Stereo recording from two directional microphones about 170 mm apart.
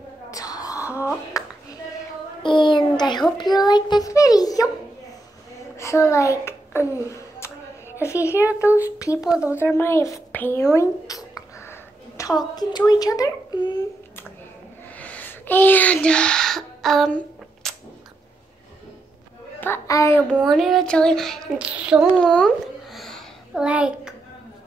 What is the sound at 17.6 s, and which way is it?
Cap gun, centre (ahead or behind).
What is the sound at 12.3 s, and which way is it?
Speech, 25° left (ahead or behind).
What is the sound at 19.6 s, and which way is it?
Child singing, 15° left (ahead or behind).